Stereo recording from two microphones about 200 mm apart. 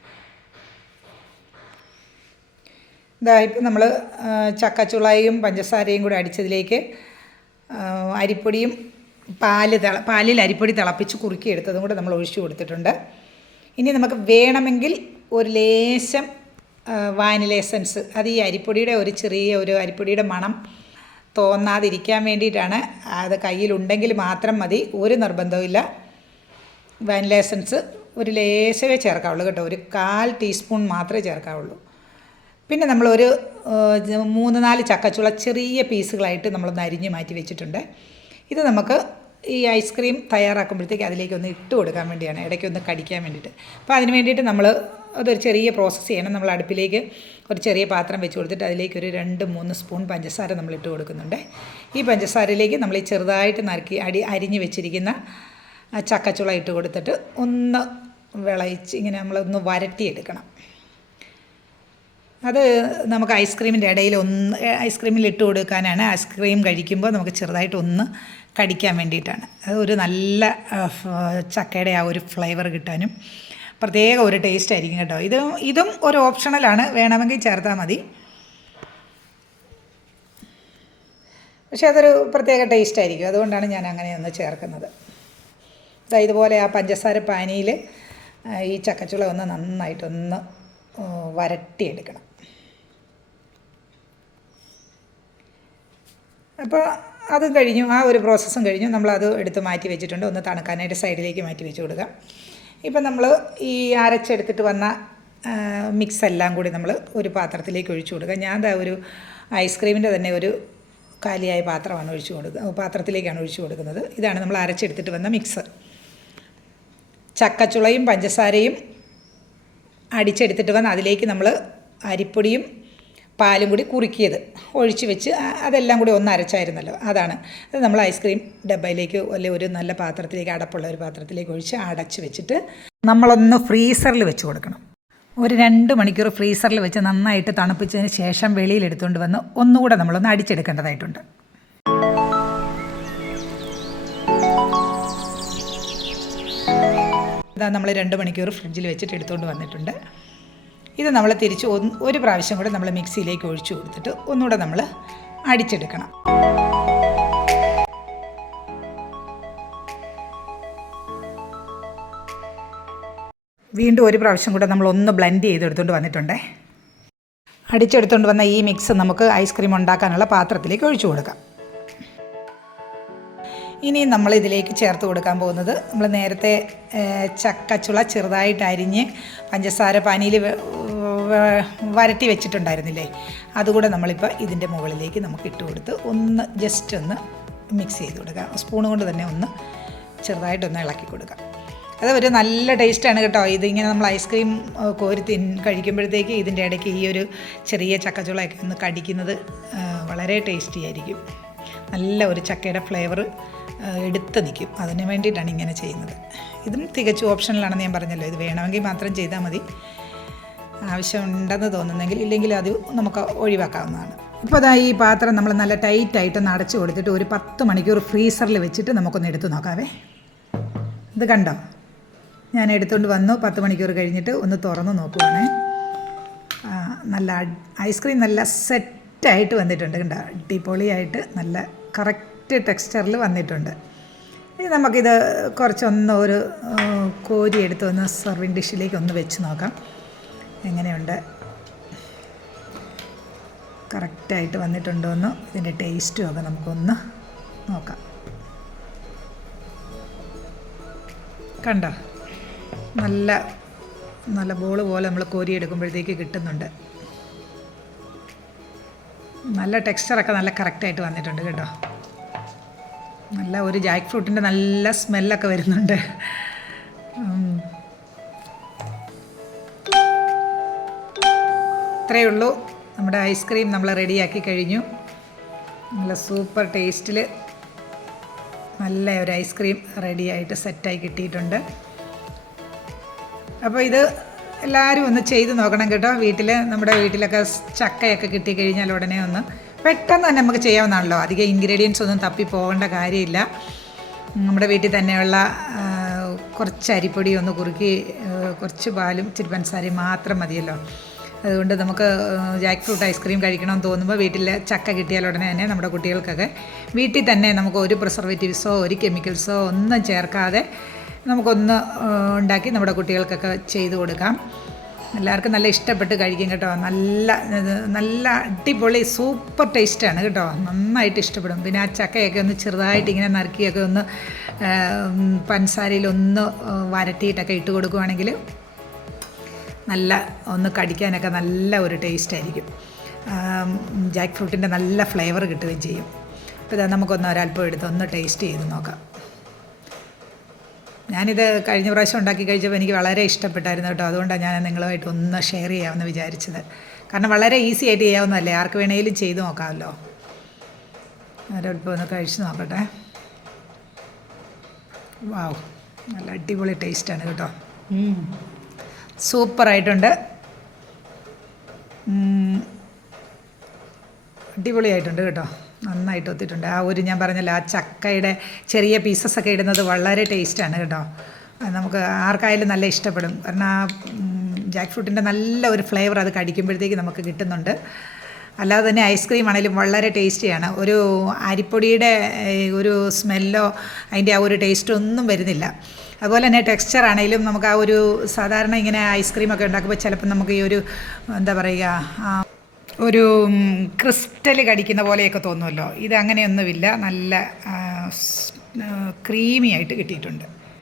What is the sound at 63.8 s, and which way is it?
Speech, 15° left (ahead or behind).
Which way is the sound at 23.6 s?
5° right (ahead or behind).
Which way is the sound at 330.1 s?
5° left (ahead or behind).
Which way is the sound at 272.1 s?
Centre (ahead or behind).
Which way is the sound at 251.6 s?
Centre (ahead or behind).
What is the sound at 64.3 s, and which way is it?
Speech, 5° left (ahead or behind).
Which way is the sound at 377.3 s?
5° left (ahead or behind).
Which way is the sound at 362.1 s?
Centre (ahead or behind).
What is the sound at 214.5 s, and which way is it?
A woman's voice, 20° left (ahead or behind).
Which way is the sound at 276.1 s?
10° left (ahead or behind).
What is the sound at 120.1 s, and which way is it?
A woman's voice, centre (ahead or behind).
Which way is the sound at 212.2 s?
5° left (ahead or behind).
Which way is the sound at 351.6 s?
10° left (ahead or behind).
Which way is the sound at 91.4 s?
5° left (ahead or behind).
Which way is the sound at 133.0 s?
15° left (ahead or behind).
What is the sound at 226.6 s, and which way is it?
A woman's voice, 20° left (ahead or behind).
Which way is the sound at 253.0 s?
5° left (ahead or behind).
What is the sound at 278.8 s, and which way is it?
A woman's voice, 10° left (ahead or behind).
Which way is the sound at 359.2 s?
Centre (ahead or behind).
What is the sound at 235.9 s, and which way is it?
Speech, 15° left (ahead or behind).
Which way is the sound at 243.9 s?
15° left (ahead or behind).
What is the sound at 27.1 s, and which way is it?
A man's voice, centre (ahead or behind).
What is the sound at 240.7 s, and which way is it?
Speech, 15° left (ahead or behind).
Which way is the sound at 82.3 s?
Centre (ahead or behind).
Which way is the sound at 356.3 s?
Centre (ahead or behind).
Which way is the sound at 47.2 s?
5° right (ahead or behind).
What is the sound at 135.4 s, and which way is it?
A woman's voice, 5° left (ahead or behind).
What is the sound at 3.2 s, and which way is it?
A woman's voice, 5° left (ahead or behind).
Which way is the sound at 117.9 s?
Centre (ahead or behind).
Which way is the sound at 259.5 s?
5° left (ahead or behind).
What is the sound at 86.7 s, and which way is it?
A woman's voice, centre (ahead or behind).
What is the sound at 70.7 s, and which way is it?
A woman's voice, centre (ahead or behind).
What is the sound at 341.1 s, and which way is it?
Speech, 10° left (ahead or behind).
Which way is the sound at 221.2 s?
20° left (ahead or behind).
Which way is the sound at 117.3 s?
Centre (ahead or behind).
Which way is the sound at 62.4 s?
Centre (ahead or behind).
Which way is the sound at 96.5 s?
Centre (ahead or behind).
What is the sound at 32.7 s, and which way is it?
A man's voice, centre (ahead or behind).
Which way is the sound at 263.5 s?
5° left (ahead or behind).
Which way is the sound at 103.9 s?
5° left (ahead or behind).